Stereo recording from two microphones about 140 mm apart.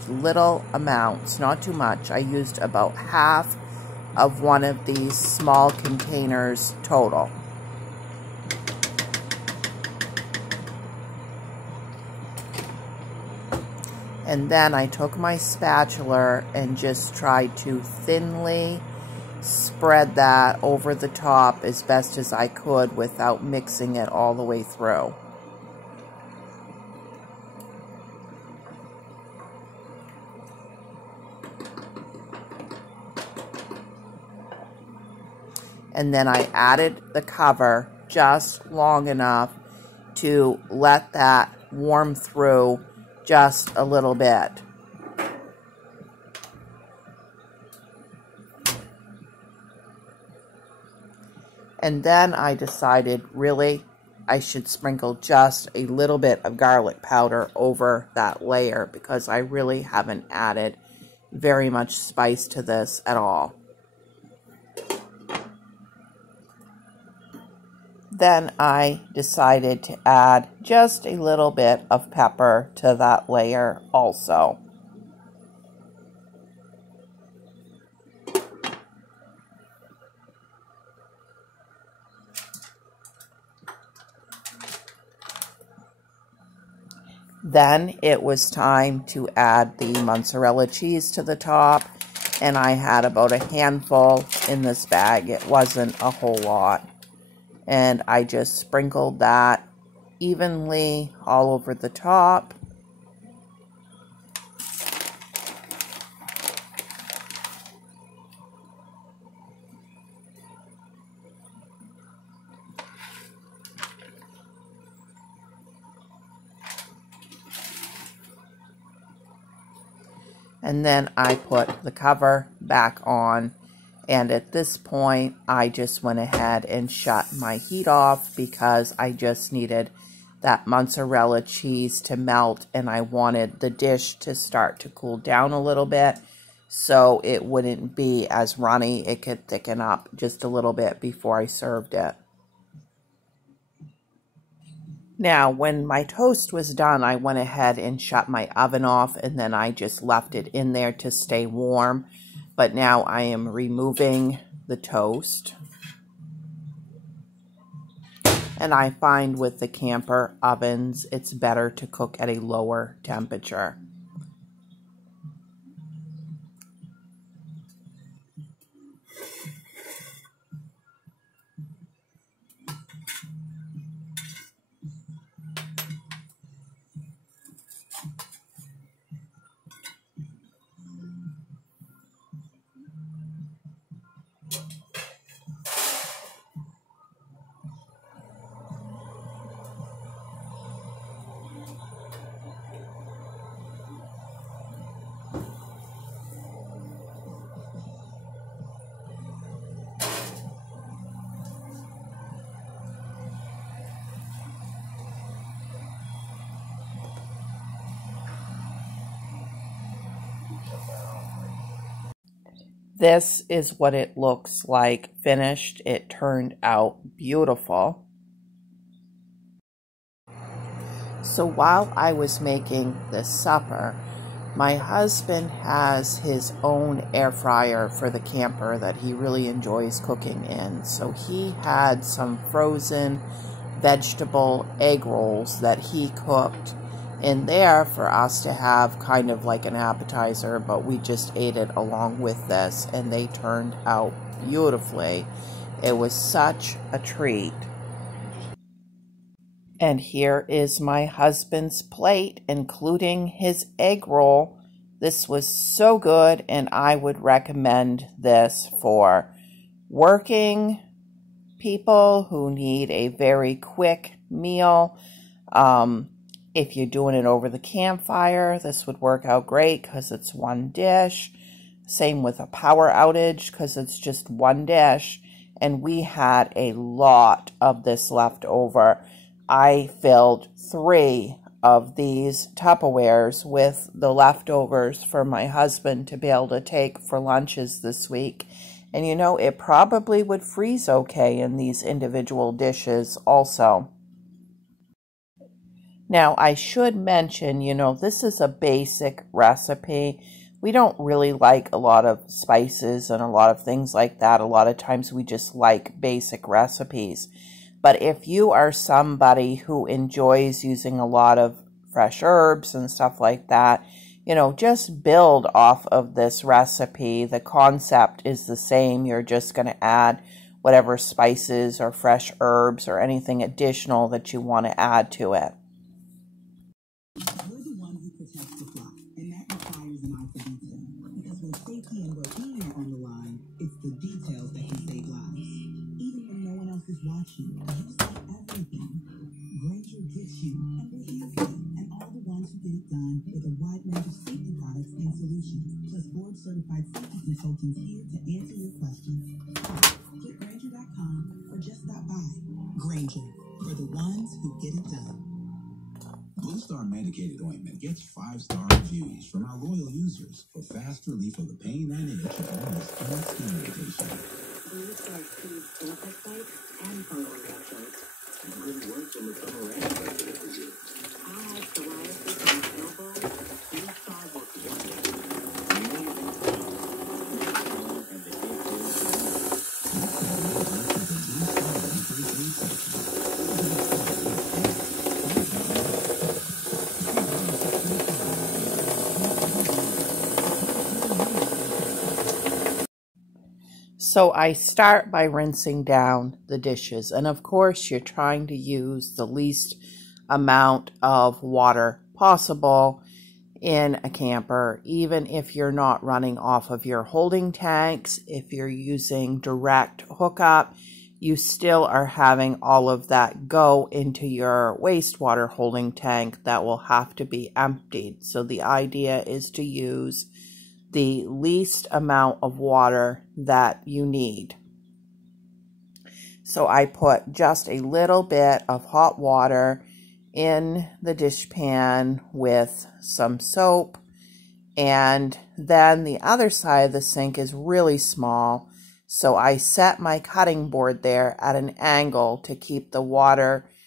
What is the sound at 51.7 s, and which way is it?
Speech, 25° left (ahead or behind).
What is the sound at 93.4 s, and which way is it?
Speech, 20° left (ahead or behind).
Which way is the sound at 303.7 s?
10° left (ahead or behind).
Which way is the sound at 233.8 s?
25° left (ahead or behind).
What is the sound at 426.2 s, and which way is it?
Speech, 15° left (ahead or behind).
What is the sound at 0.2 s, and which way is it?
Speech, 20° left (ahead or behind).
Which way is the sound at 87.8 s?
10° left (ahead or behind).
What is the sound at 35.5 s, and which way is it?
Speech, 20° left (ahead or behind).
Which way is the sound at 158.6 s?
15° left (ahead or behind).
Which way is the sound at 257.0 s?
10° left (ahead or behind).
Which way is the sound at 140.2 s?
15° left (ahead or behind).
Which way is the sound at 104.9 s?
90° left.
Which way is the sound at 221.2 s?
10° left (ahead or behind).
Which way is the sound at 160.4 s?
15° left (ahead or behind).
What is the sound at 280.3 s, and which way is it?
Speech, 20° left (ahead or behind).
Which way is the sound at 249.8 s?
15° left (ahead or behind).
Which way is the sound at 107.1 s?
90° left.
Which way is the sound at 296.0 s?
10° left (ahead or behind).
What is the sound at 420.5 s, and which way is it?
Speech, 15° left (ahead or behind).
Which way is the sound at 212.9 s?
5° left (ahead or behind).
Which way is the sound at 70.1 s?
20° left (ahead or behind).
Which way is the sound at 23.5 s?
20° left (ahead or behind).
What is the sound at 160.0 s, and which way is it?
Speech, 10° right (ahead or behind).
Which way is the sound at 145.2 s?
15° left (ahead or behind).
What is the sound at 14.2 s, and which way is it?
Speech, 20° left (ahead or behind).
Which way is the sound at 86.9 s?
15° left (ahead or behind).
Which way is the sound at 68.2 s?
20° left (ahead or behind).